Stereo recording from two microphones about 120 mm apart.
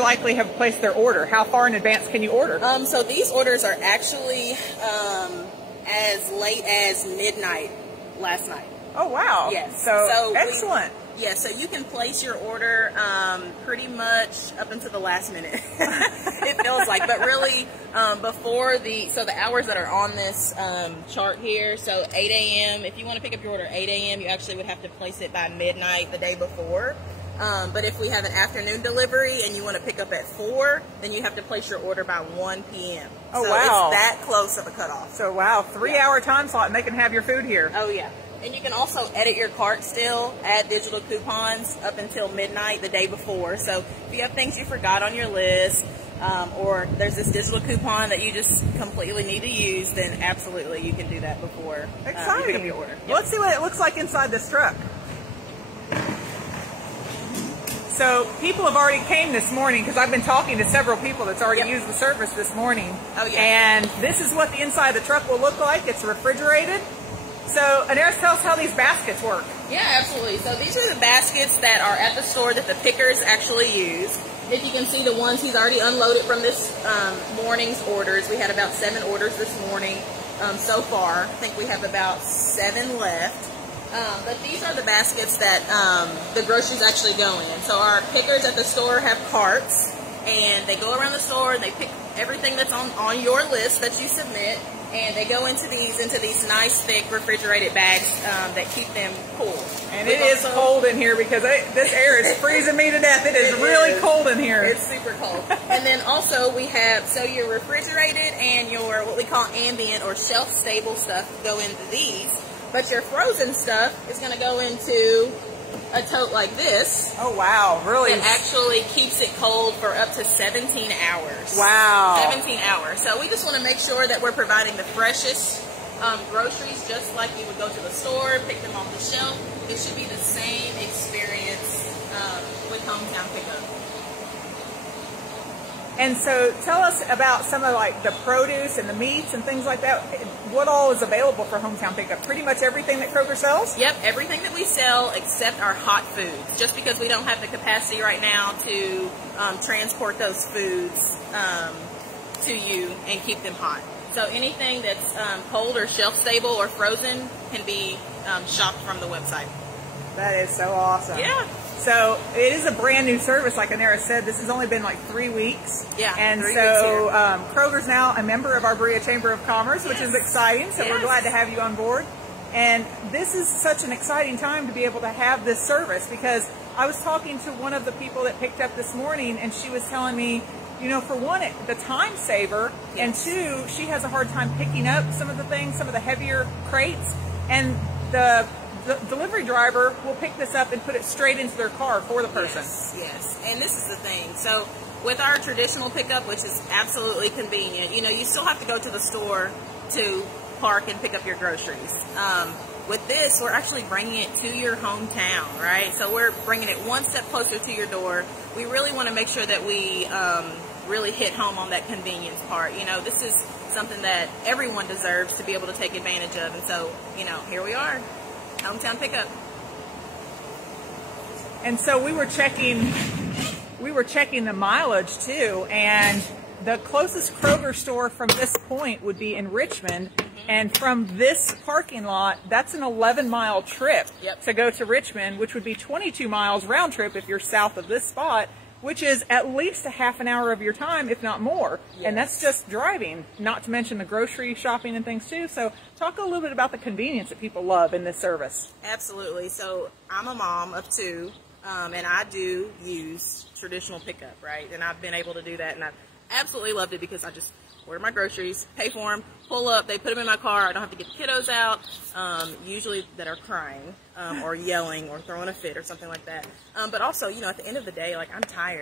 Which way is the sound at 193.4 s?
25° left (ahead or behind).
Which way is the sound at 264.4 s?
20° left (ahead or behind).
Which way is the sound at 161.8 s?
20° right (ahead or behind).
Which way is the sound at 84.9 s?
25° left (ahead or behind).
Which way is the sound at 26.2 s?
25° left (ahead or behind).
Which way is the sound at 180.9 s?
15° right (ahead or behind).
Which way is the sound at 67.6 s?
10° right (ahead or behind).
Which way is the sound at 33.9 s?
20° left (ahead or behind).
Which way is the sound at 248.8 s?
20° left (ahead or behind).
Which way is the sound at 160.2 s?
30° right (ahead or behind).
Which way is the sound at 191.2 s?
15° right (ahead or behind).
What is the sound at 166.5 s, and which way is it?
A woman's voice, 20° right (ahead or behind).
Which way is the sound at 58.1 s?
10° right (ahead or behind).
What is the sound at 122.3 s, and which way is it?
A woman's voice, 15° left (ahead or behind).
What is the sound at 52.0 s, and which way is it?
Speech, 25° right (ahead or behind).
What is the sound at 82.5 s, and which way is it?
Speech, 20° left (ahead or behind).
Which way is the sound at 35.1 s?
25° right (ahead or behind).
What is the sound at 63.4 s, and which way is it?
Speech, 15° right (ahead or behind).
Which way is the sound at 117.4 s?
25° right (ahead or behind).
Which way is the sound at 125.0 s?
Centre (ahead or behind).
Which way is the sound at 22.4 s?
85° left.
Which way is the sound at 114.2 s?
30° left (ahead or behind).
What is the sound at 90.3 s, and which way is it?
A woman's voice, 20° left (ahead or behind).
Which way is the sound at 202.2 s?
15° left (ahead or behind).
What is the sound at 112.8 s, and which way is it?
A woman's voice, 20° left (ahead or behind).